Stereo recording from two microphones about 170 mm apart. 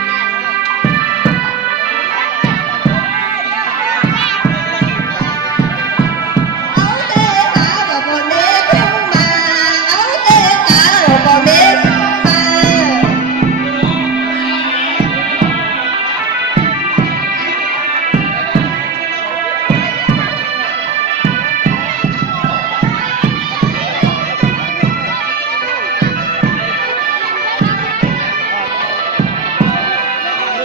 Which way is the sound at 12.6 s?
55° left (ahead or behind).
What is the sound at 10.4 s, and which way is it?
Music, 55° left (ahead or behind).